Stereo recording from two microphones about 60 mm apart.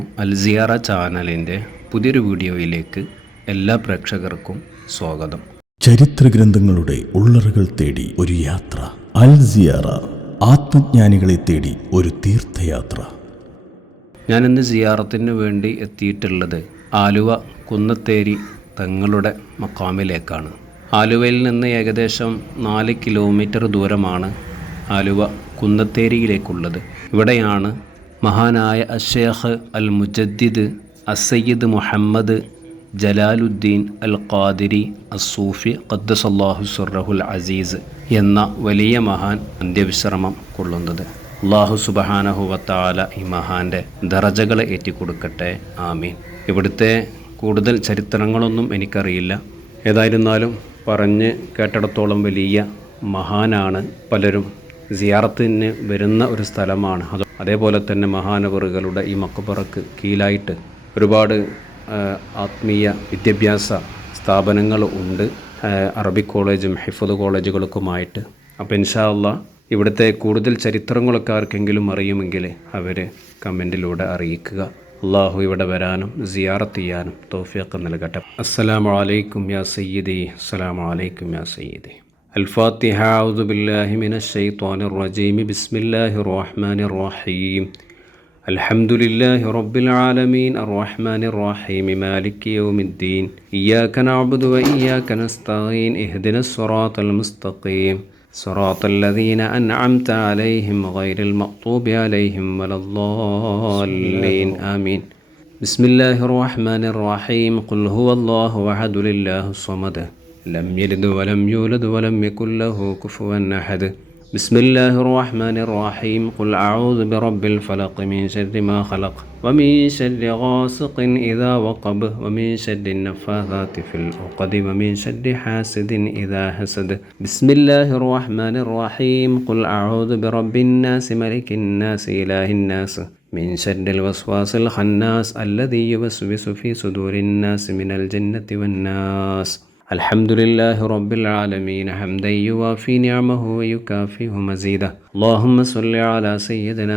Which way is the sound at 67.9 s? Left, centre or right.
Left.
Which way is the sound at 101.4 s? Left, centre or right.
Left.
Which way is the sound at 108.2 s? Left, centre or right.
Left.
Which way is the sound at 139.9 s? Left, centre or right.
Left.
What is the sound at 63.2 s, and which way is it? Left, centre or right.
Speech, left.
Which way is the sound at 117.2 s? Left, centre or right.
Centre.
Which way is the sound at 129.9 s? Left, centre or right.
Left.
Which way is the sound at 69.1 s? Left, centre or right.
Left.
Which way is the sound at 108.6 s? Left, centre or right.
Left.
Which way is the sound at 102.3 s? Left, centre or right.
Left.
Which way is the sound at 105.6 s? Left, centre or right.
Left.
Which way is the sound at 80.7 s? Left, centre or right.
Left.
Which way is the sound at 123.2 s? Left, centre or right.
Left.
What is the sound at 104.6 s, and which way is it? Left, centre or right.
Speech, left.